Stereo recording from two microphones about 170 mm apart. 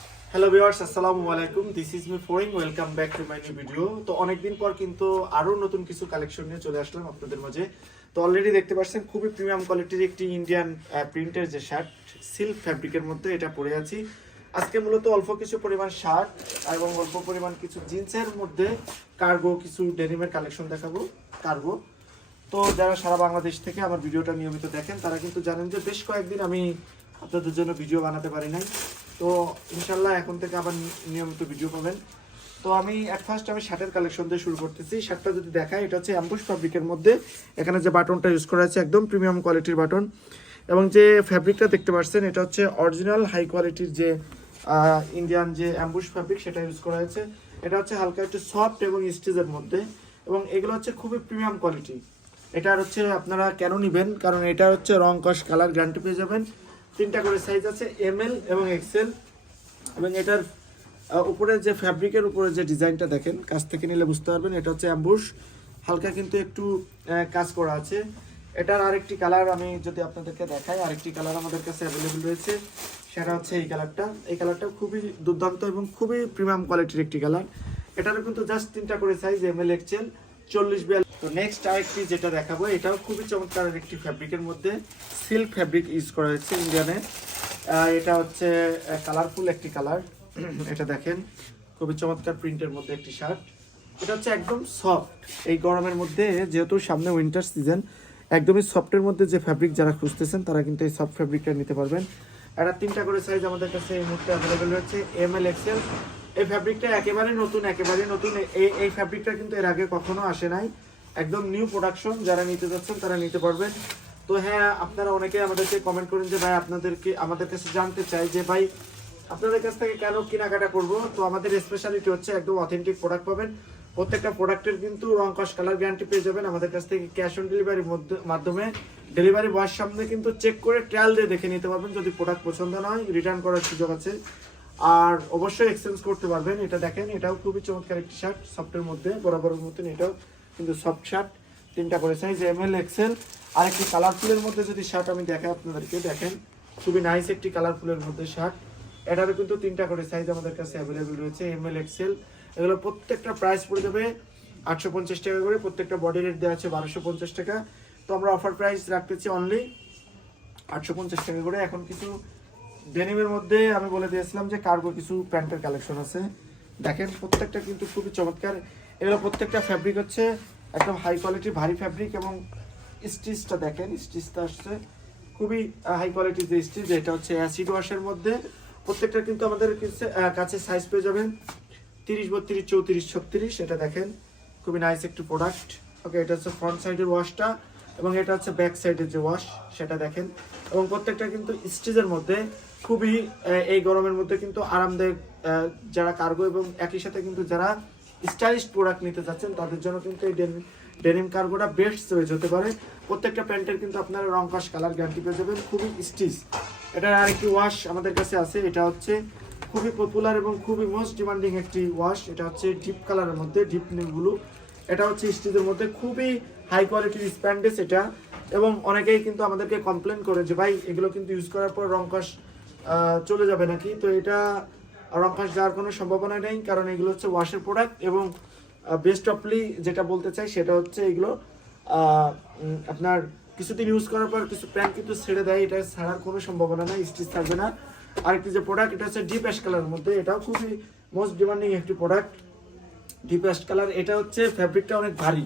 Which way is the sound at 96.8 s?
15° left (ahead or behind).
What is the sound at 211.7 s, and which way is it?
Speech, centre (ahead or behind).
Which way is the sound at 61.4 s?
5° right (ahead or behind).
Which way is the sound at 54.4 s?
40° right (ahead or behind).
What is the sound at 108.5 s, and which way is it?
Speech, centre (ahead or behind).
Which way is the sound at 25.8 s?
5° right (ahead or behind).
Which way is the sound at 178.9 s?
Centre (ahead or behind).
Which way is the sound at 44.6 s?
5° right (ahead or behind).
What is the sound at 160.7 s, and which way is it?
Speech, 5° right (ahead or behind).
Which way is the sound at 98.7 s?
15° left (ahead or behind).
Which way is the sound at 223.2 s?
5° right (ahead or behind).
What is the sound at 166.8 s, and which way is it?
Speech, 5° right (ahead or behind).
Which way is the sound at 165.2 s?
15° left (ahead or behind).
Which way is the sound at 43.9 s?
25° right (ahead or behind).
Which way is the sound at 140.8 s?
Centre (ahead or behind).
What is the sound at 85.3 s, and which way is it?
Speech, centre (ahead or behind).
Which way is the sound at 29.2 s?
5° right (ahead or behind).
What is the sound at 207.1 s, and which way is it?
Speech, centre (ahead or behind).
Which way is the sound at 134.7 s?
Centre (ahead or behind).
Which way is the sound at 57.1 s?
5° right (ahead or behind).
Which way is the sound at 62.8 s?
45° right (ahead or behind).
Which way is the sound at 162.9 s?
5° right (ahead or behind).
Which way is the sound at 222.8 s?
Centre (ahead or behind).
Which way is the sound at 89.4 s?
5° right (ahead or behind).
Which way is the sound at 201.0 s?
Centre (ahead or behind).